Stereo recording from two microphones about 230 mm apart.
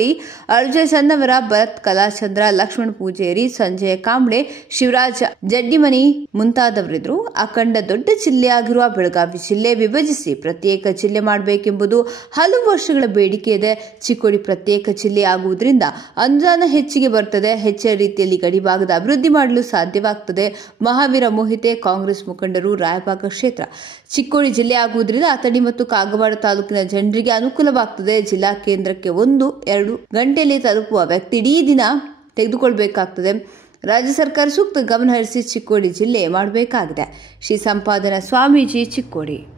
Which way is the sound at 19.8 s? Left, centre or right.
Centre.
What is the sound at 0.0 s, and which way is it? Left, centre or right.
A woman's voice, centre.